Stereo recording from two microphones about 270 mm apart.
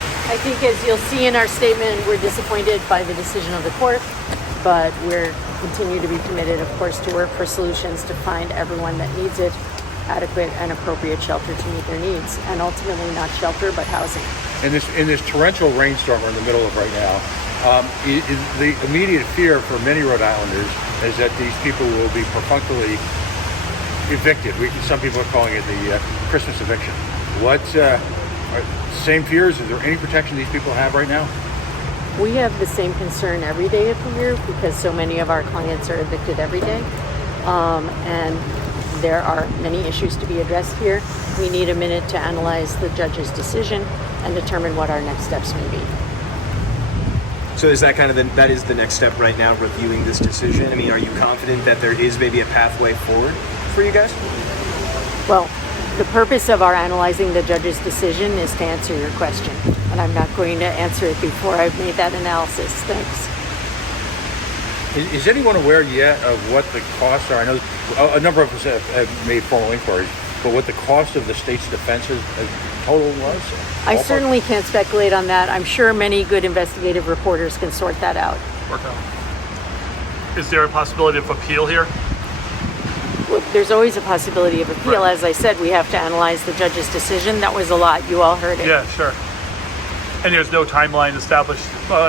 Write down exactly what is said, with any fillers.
I think, as you'll see in our statement, we're disappointed by the decision of the court, but we're continue to be committed, of course, to work for solutions to find everyone that needs it adequate and appropriate shelter to meet their needs, and ultimately not shelter but housing. In this in this torrential rainstorm we're in the middle of right now, um, is, is the immediate fear for many Rhode Islanders is that these people will be perfunctorily evicted. We, some people are calling it the uh, Christmas eviction. What uh, are, same fears? Is there any protection these people have right now? We have the same concern every day at Premier because so many of our clients are evicted every day, um, and there are many issues to be addressed here. We need a minute to analyze the judge's decision and determine what our next steps may be. So is that kind of the, that is the next step right now, reviewing this decision? I mean, are you confident that there is maybe a pathway forward for you guys? Well, the purpose of our analyzing the judge's decision is to answer your question, and I'm not going to answer it before I've made that analysis. Thanks. Is, is anyone aware yet of what the costs are? I know a, a number of us have, have made formal inquiries, but what the cost of the state's defense is, uh, total was? I All certainly part? can't speculate on that. I'm sure many good investigative reporters can sort that out. Work out. Is there a possibility of appeal here? Well, there's always a possibility of appeal. Right. As I said, we have to analyze the judge's decision. That was a lot. You all heard it. Yeah, sure. And there's no timeline established uh,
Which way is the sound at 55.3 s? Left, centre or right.
Centre.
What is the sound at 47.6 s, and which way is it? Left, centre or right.
Speech, left.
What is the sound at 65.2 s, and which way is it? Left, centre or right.
Speech, left.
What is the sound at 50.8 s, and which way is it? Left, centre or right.
Speech, left.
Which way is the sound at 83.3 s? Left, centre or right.
Centre.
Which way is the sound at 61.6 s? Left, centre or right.
Centre.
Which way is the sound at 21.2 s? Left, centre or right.
Left.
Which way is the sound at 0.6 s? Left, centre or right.
Centre.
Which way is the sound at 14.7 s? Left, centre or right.
Left.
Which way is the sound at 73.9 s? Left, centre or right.
Centre.